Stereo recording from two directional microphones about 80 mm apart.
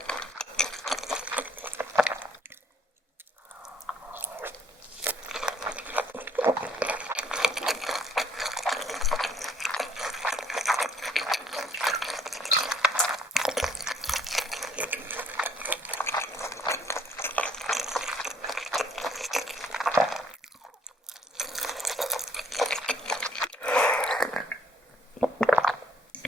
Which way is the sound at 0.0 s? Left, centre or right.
Centre.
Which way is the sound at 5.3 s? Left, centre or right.
Centre.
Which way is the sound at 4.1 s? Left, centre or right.
Right.